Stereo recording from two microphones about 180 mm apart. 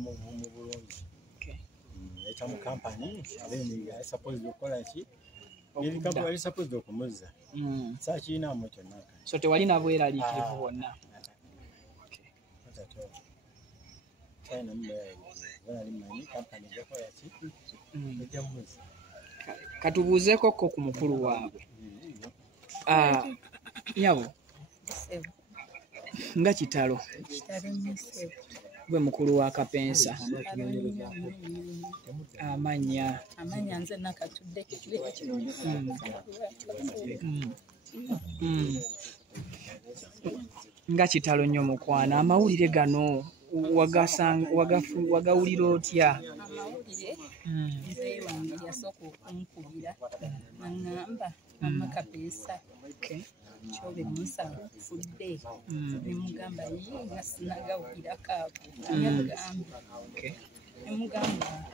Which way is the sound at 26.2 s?
45° right (ahead or behind).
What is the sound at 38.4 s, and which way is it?
Speech, 40° right (ahead or behind).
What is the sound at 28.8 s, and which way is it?
Speech, 45° right (ahead or behind).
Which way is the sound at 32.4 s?
45° right (ahead or behind).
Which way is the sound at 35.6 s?
50° right (ahead or behind).